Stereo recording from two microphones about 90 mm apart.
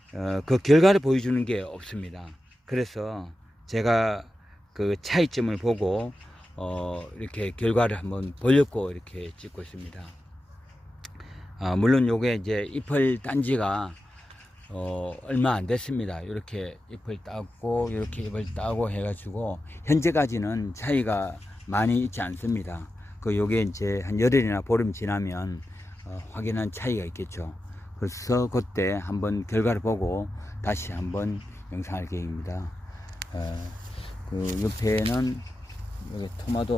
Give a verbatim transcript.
어, 그 결과를 보여주는 게 없습니다. 그래서 제가 그 차이점을 보고 어, 이렇게 결과를 한번 보려고 이렇게 찍고 있습니다. 아, 물론 요게 이제 잎을 딴 지가 어, 얼마 안 됐습니다. 이렇게 잎을 따고 이렇게 잎을 따고 해가지고 현재까지는 차이가 많이 있지 않습니다. 그 요게 이제 한 열흘이나 보름 지나면 어, 확연한 차이가 있겠죠. 그래서 그때 한번 결과를 보고 다시 한번 영상할 계획입니다. 어, 그 옆에는 여기 토마토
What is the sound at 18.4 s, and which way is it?
Speech, 10° left (ahead or behind).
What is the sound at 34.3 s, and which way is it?
Speech, 35° left (ahead or behind).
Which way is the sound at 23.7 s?
35° left (ahead or behind).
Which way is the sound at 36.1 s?
55° left (ahead or behind).